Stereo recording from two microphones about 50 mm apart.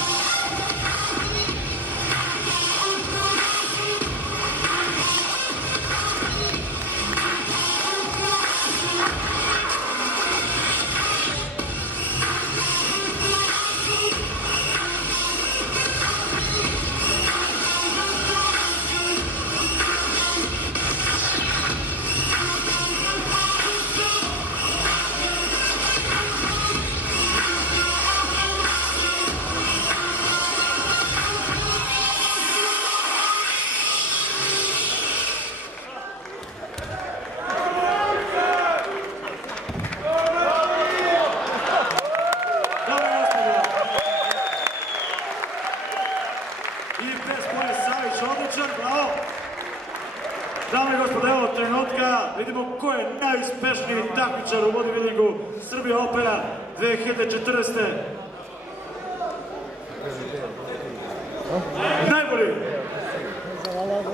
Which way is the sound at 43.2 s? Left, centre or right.
Right.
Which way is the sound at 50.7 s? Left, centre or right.
Right.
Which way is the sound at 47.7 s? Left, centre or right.
Left.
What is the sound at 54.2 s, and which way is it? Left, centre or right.
A man's voice, right.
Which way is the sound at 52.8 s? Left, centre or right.
Right.